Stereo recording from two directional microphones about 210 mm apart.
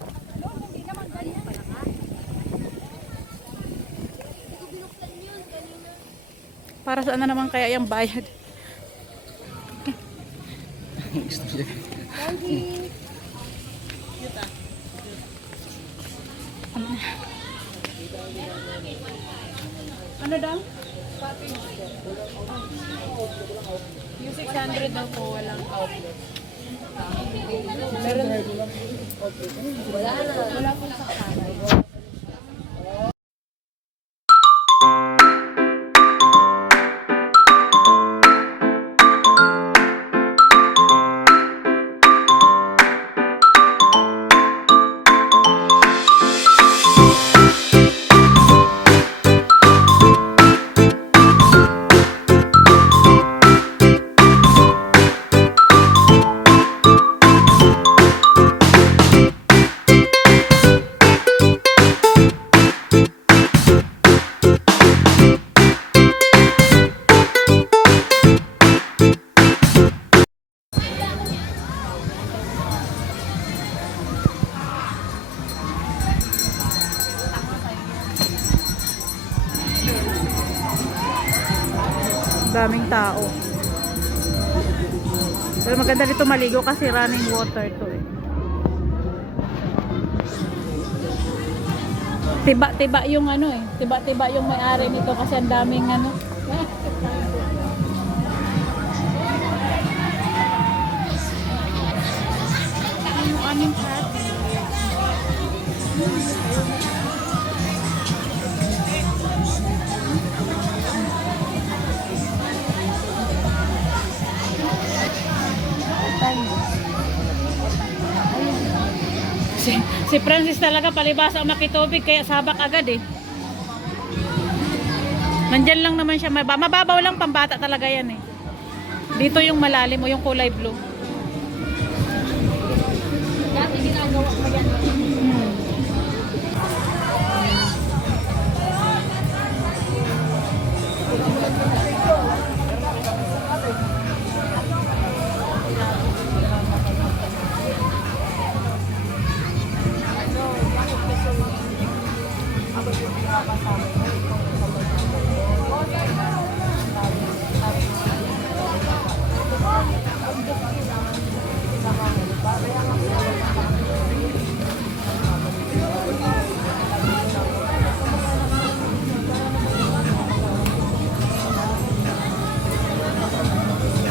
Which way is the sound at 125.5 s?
10° left (ahead or behind).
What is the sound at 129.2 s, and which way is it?
Speech, 20° left (ahead or behind).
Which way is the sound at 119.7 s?
25° left (ahead or behind).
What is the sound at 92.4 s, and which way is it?
A woman's voice, 20° left (ahead or behind).